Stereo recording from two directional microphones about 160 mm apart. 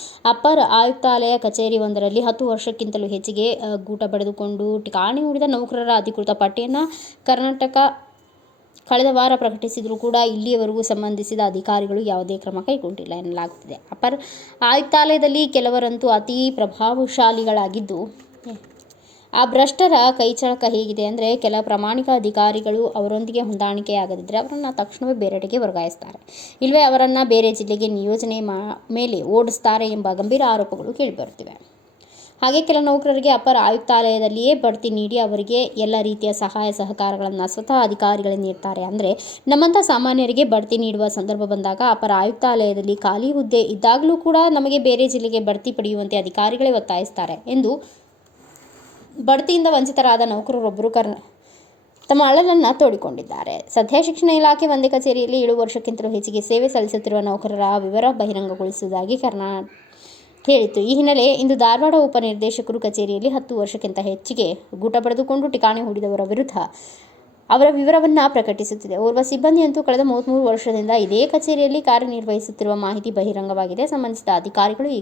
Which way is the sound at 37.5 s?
35° left (ahead or behind).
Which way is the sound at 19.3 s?
35° left (ahead or behind).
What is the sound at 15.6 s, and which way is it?
A woman's voice, 30° left (ahead or behind).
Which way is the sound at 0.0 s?
35° left (ahead or behind).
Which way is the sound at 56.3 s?
45° left (ahead or behind).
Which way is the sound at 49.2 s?
35° left (ahead or behind).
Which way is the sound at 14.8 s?
60° left (ahead or behind).